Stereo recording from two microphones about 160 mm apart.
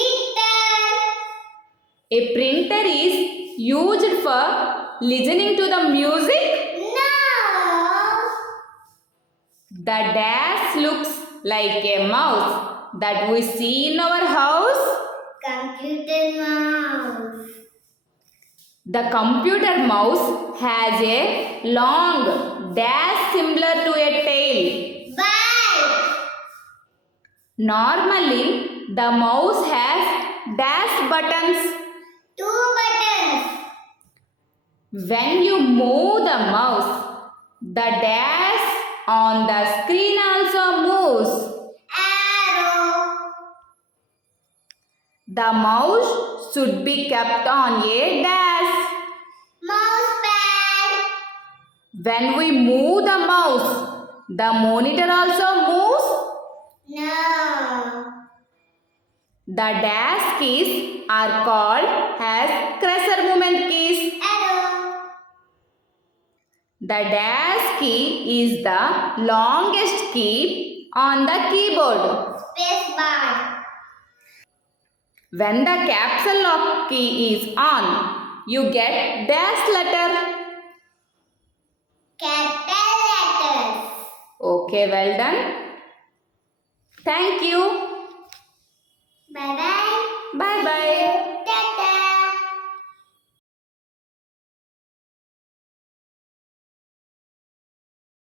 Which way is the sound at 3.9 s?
20° left (ahead or behind).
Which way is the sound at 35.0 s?
25° left (ahead or behind).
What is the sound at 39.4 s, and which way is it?
Music, 20° left (ahead or behind).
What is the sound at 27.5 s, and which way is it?
A woman's voice, 25° left (ahead or behind).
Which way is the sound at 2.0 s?
20° left (ahead or behind).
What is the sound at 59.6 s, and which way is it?
A woman's voice, 20° left (ahead or behind).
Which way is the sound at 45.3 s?
15° left (ahead or behind).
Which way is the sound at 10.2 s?
20° left (ahead or behind).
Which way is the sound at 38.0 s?
20° left (ahead or behind).